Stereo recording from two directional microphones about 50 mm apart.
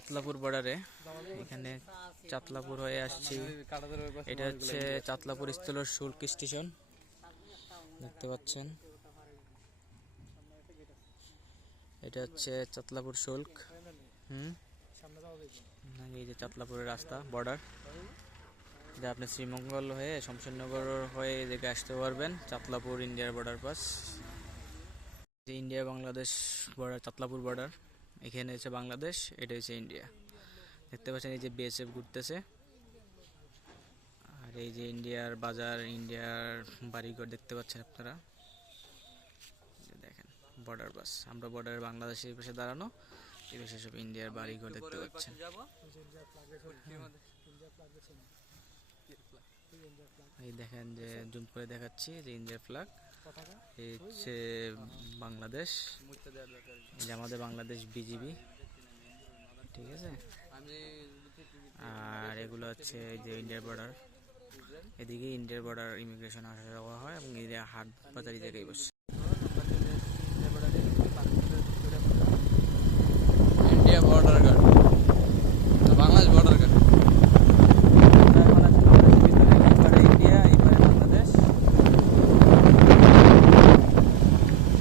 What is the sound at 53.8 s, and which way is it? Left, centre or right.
Speech, left.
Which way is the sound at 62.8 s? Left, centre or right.
Left.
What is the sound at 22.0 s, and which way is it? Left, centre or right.
Speech, left.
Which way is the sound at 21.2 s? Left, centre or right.
Left.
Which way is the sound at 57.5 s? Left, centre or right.
Left.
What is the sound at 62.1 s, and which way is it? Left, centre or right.
Speech, left.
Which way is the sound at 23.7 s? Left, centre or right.
Left.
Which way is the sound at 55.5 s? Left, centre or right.
Left.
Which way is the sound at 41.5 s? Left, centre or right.
Centre.